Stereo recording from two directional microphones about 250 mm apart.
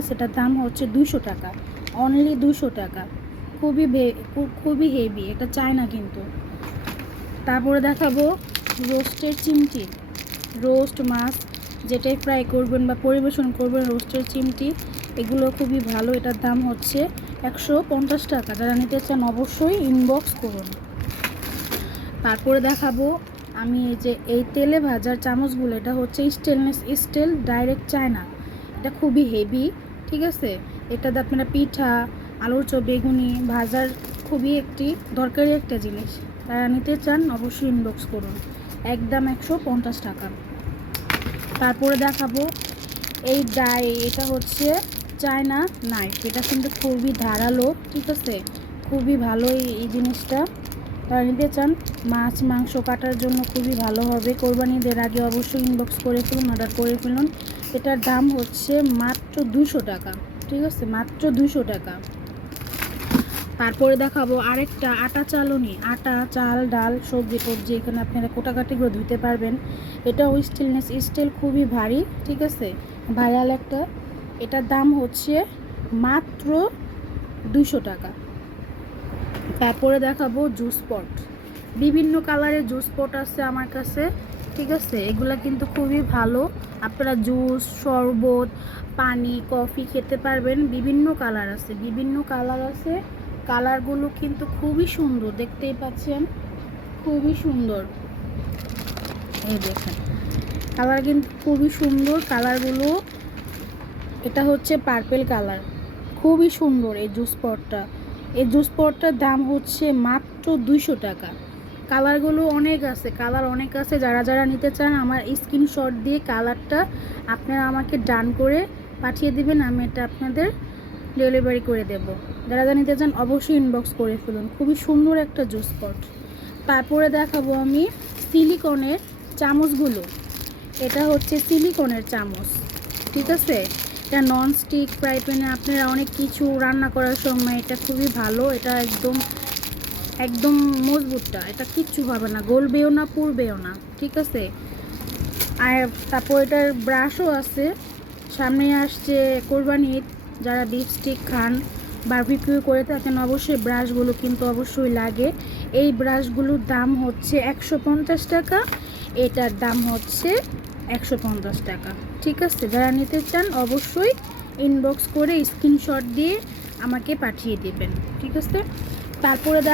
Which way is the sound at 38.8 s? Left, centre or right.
Centre.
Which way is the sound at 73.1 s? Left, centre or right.
Centre.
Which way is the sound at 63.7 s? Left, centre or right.
Centre.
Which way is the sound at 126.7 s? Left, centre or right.
Centre.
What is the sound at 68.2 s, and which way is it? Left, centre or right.
Speech, centre.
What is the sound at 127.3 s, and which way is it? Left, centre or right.
Speech, centre.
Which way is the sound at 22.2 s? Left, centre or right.
Left.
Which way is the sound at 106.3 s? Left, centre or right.
Centre.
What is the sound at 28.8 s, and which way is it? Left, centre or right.
Speech, centre.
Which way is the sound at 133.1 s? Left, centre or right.
Centre.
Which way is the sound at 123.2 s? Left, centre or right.
Centre.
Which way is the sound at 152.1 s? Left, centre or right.
Centre.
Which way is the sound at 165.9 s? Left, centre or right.
Centre.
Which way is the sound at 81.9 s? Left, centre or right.
Centre.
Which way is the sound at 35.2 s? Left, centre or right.
Centre.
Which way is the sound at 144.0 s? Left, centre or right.
Centre.